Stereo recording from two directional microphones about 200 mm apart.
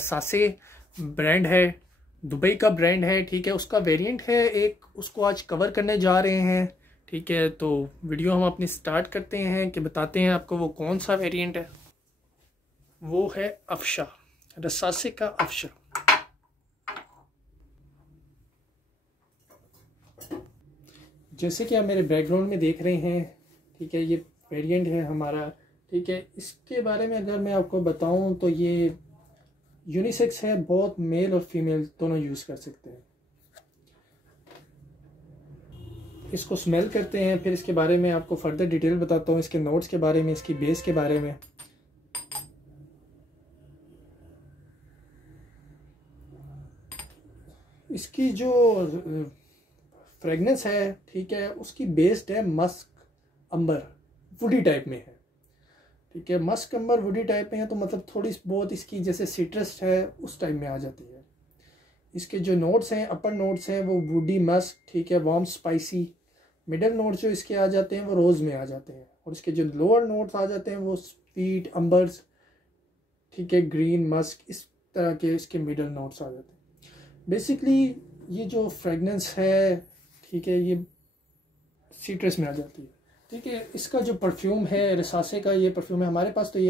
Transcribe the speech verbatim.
सासे brand है, Dubai का brand है, ठीक है। उसका वेरिएंट है एक, उसको आज कवर करने जा रहे हैं, ठीक है। तो वीडियो हम अपनी स्टार्ट करते हैं कि बताते हैं आपको वो कौन सा वेरिएंट है। वो है अफशा, रसासे का अफशा। जैसे कि आप मेरे बैकग्राउंड में देख रहे हैं, ठीक है, ये वेरिएंट है हमारा, ठीक है। इसके बारे में अगर मैं आपको बताऊं तो ये यूनिसेक्स है, बहुत मेल और फीमेल दोनों यूज़ कर सकते हैं। इसको स्मेल करते हैं, फिर इसके बारे में आपको फर्दर डिटेल बताता हूँ, इसके नोट्स के बारे में, इसकी बेस के बारे में। इसकी जो फ्रेगनेंस है, ठीक है, उसकी बेस्ड है मस्क अंबर वुडी टाइप में है, ठीक है। मस्क अंबर वुडी टाइप में है तो मतलब थोड़ी बहुत इसकी जैसे सिट्रस है उस टाइप में आ जाती है। इसके जो नोट्स हैं, अपर नोट्स हैं वो वुडी मस्क, ठीक है, वार्म स्पाइसी। मिडल नोट्स जो इसके आ जाते हैं वो रोज़ में आ जाते हैं, और इसके जो लोअर नोट्स आ जाते हैं वो स्वीट अंबर्स, ठीक है, ग्रीन मस्क, इस तरह के इसके मिडल नोट्स आ जाते हैं। बेसिकली ये जो फ्रेगनेंस है, ठीक है, ये सिट्रस में आ जाती है, ठीक है। इसका जो परफ्यूम है रसासे का, ये परफ्यूम है हमारे पास, तो ये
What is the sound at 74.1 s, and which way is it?
Speech, 15° left (ahead or behind).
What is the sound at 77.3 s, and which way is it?
Speech, 15° left (ahead or behind).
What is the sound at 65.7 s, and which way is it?
Speech, 15° left (ahead or behind).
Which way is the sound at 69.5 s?
35° left (ahead or behind).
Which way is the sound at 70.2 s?
15° left (ahead or behind).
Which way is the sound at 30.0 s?
15° left (ahead or behind).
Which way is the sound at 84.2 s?
20° left (ahead or behind).